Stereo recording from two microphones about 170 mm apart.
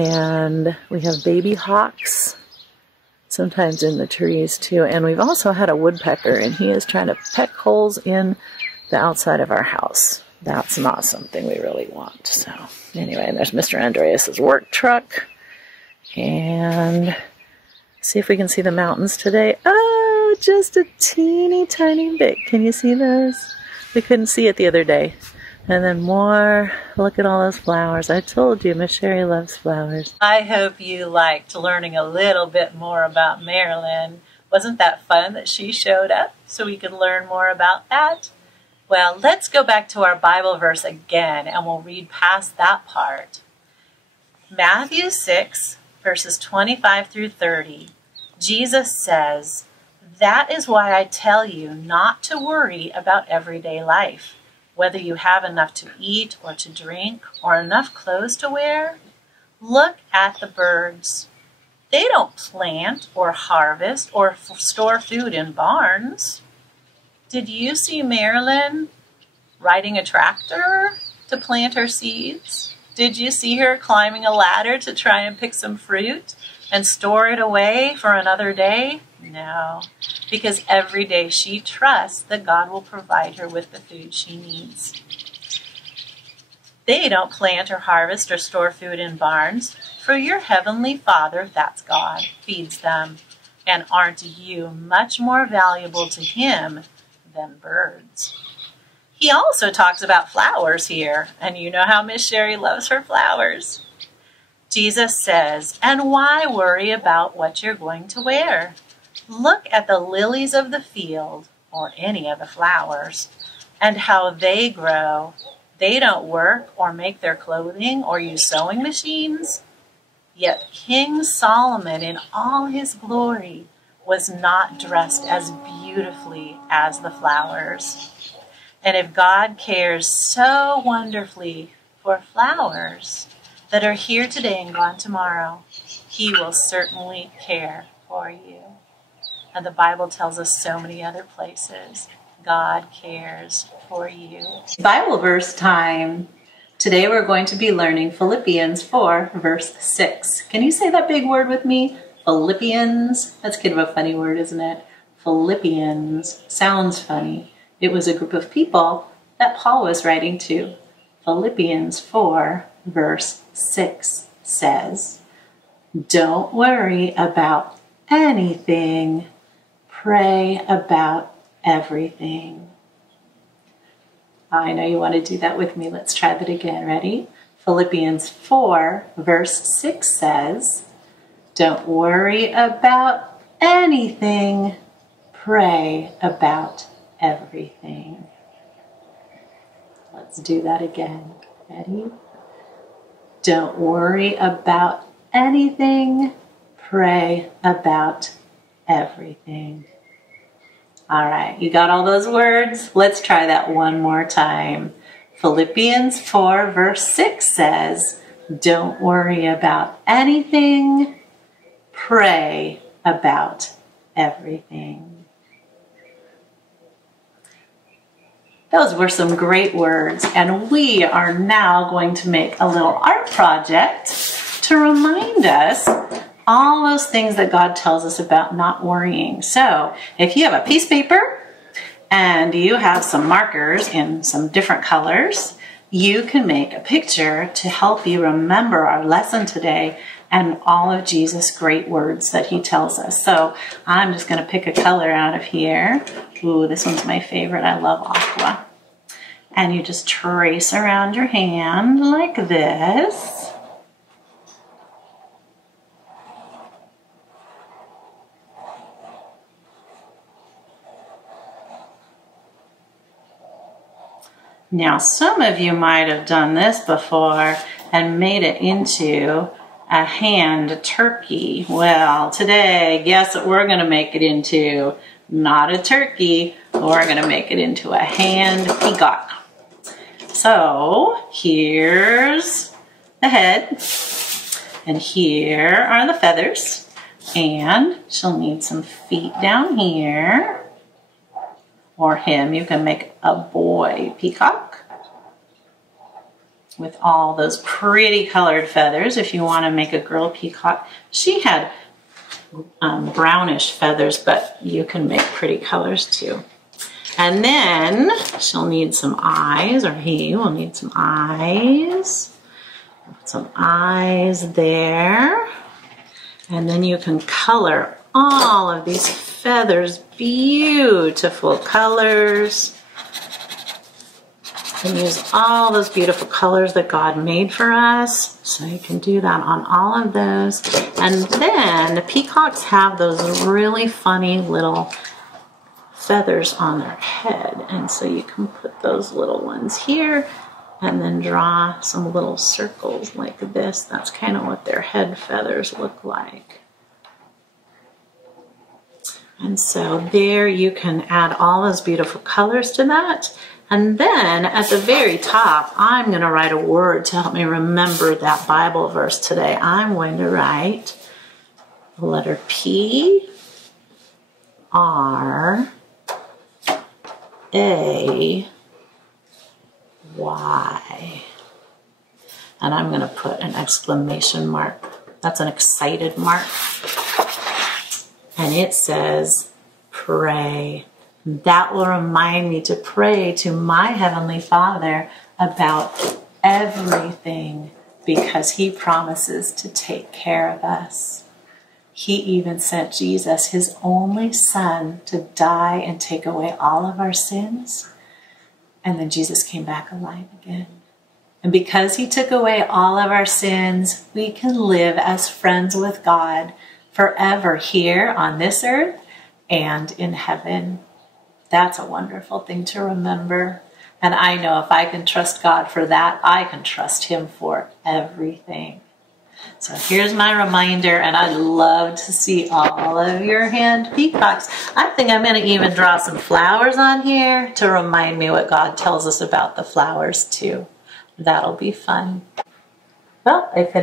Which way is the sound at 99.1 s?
5° right (ahead or behind).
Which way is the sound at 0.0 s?
Centre (ahead or behind).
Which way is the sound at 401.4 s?
Centre (ahead or behind).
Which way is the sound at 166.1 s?
Centre (ahead or behind).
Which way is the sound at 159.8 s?
Centre (ahead or behind).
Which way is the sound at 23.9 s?
10° right (ahead or behind).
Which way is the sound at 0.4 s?
15° right (ahead or behind).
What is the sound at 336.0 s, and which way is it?
Speech, 20° right (ahead or behind).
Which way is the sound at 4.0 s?
20° right (ahead or behind).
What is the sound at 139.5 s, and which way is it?
Speech, 5° right (ahead or behind).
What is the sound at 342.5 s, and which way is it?
Speech, 20° right (ahead or behind).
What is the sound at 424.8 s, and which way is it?
A woman's voice, 5° left (ahead or behind).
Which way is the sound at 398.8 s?
Centre (ahead or behind).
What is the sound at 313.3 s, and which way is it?
Speech, 15° right (ahead or behind).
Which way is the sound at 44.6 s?
5° right (ahead or behind).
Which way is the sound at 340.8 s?
20° right (ahead or behind).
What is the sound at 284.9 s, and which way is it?
Speech, 5° left (ahead or behind).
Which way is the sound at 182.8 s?
Centre (ahead or behind).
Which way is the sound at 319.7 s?
5° right (ahead or behind).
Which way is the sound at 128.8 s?
Centre (ahead or behind).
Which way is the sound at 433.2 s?
5° left (ahead or behind).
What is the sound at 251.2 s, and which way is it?
A woman's voice, centre (ahead or behind).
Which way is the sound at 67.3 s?
5° right (ahead or behind).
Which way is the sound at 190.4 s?
Centre (ahead or behind).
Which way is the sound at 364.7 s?
20° right (ahead or behind).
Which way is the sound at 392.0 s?
Centre (ahead or behind).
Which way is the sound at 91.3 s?
5° right (ahead or behind).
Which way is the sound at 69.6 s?
5° right (ahead or behind).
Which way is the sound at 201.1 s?
Centre (ahead or behind).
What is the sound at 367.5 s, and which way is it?
Speech, 25° right (ahead or behind).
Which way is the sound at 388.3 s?
Centre (ahead or behind).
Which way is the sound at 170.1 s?
Centre (ahead or behind).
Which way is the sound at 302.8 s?
Centre (ahead or behind).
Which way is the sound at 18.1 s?
10° right (ahead or behind).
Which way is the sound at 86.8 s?
5° right (ahead or behind).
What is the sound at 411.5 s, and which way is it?
A woman's voice, centre (ahead or behind).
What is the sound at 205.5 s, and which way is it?
Speech, centre (ahead or behind).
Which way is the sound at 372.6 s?
20° right (ahead or behind).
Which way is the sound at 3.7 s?
5° right (ahead or behind).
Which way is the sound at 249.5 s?
Centre (ahead or behind).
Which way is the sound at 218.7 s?
Centre (ahead or behind).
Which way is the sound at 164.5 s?
Centre (ahead or behind).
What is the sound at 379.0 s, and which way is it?
Speech, 10° right (ahead or behind).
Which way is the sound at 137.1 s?
5° right (ahead or behind).